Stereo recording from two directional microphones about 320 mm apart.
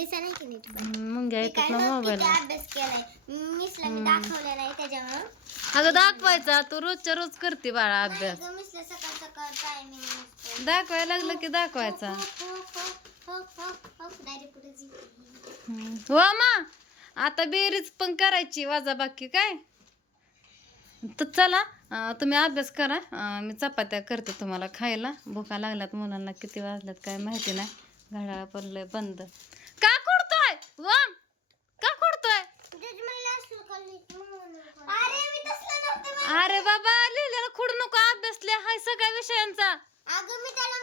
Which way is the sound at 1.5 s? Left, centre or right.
Right.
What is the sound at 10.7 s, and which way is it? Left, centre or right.
A woman's voice, centre.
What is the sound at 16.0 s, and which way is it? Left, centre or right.
A woman's voice, centre.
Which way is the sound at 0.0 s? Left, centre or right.
Right.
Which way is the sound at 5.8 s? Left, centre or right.
Centre.